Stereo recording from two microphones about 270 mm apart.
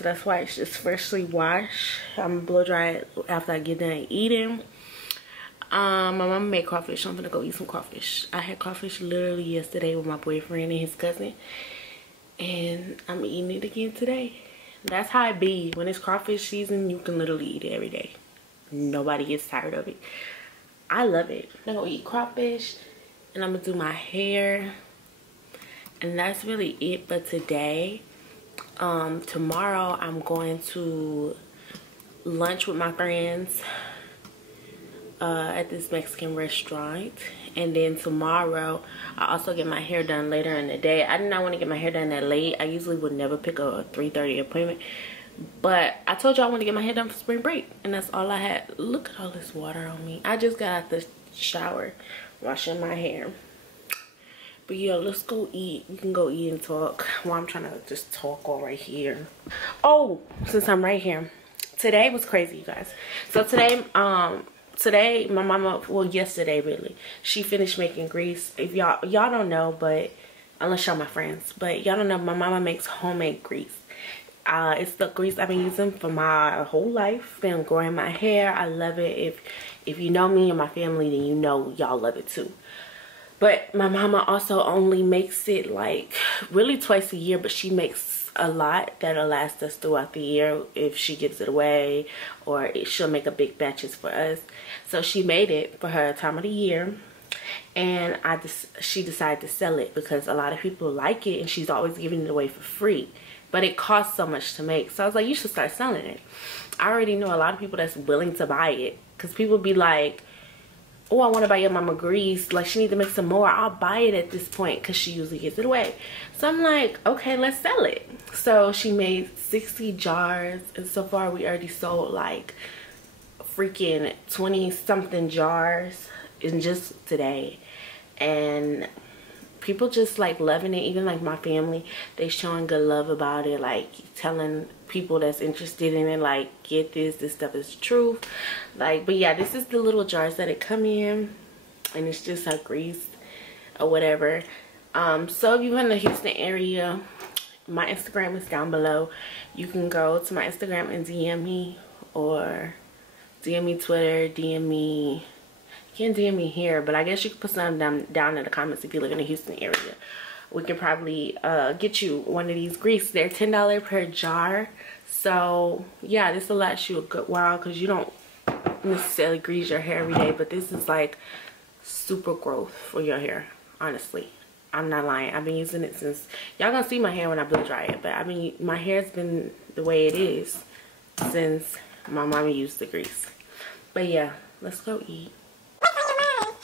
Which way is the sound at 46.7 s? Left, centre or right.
Centre.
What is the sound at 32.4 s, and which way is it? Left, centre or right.
A woman's voice, centre.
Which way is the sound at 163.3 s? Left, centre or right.
Centre.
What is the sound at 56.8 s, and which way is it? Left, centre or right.
Speech, centre.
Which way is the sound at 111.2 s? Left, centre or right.
Centre.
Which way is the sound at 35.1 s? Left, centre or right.
Centre.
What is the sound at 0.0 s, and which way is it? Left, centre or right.
Speech, centre.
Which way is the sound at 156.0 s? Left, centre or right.
Centre.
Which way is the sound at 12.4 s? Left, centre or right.
Centre.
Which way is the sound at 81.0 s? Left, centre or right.
Left.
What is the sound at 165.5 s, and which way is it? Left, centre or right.
Speech, left.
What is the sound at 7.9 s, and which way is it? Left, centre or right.
Speech, centre.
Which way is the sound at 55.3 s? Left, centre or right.
Left.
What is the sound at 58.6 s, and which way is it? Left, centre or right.
A woman's voice, centre.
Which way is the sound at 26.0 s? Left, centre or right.
Centre.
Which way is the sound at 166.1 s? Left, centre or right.
Centre.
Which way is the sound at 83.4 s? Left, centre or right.
Centre.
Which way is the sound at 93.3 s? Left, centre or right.
Centre.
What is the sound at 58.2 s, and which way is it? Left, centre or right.
Speech, left.